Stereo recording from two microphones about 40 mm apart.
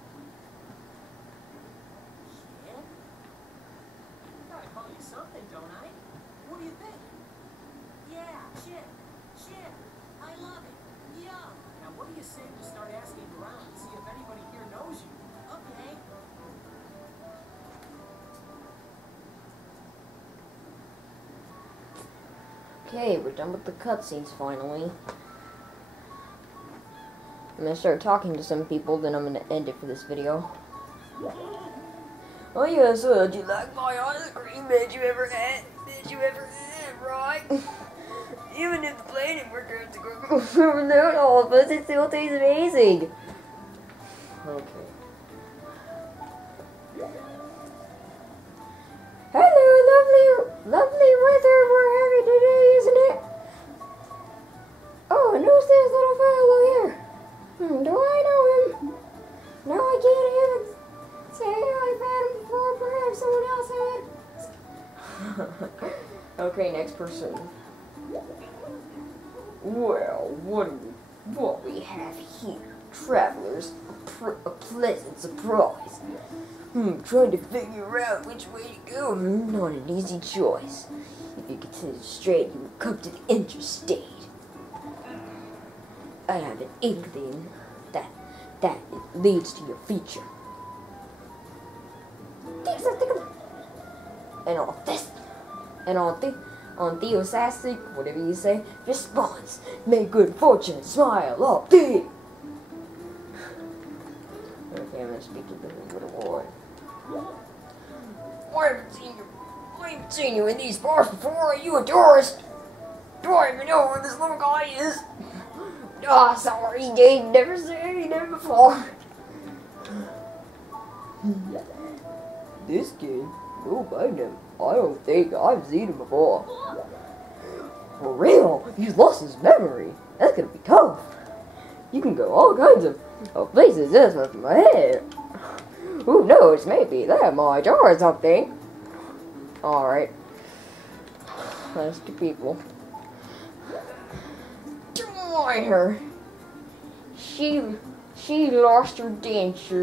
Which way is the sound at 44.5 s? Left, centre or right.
Centre.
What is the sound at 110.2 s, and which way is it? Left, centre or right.
Speech, right.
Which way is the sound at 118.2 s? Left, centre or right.
Centre.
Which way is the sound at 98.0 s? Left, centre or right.
Right.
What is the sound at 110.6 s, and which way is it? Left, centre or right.
Speech, right.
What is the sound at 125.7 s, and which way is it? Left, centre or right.
Speech, right.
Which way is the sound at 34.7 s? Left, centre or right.
Right.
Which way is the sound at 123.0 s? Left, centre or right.
Centre.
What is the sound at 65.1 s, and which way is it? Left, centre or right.
A woman's voice, centre.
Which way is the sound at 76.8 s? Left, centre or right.
Right.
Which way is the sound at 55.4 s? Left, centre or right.
Right.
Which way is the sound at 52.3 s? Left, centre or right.
Right.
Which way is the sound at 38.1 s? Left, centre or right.
Right.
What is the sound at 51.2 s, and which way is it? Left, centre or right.
Child singing, right.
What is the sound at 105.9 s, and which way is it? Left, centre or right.
Speech, centre.